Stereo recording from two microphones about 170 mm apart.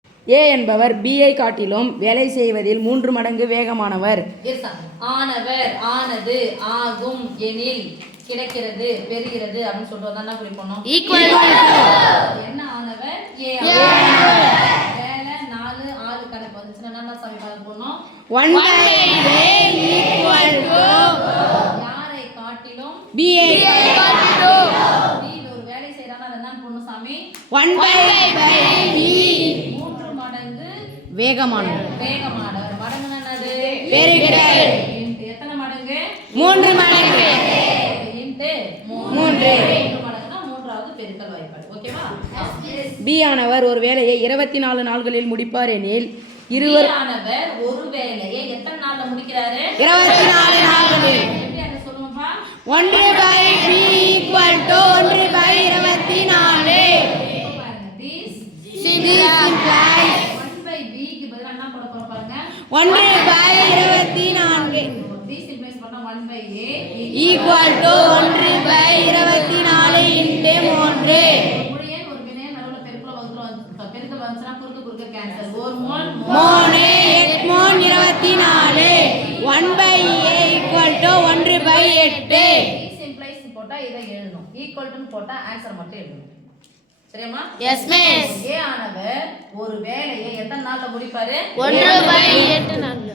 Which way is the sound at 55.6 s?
25° right (ahead or behind).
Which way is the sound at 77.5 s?
30° right (ahead or behind).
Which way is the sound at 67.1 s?
30° right (ahead or behind).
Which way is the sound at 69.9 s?
25° right (ahead or behind).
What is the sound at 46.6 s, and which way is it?
A woman's voice, 25° right (ahead or behind).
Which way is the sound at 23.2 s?
30° right (ahead or behind).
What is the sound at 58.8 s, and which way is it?
Child singing, 20° left (ahead or behind).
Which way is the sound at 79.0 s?
30° right (ahead or behind).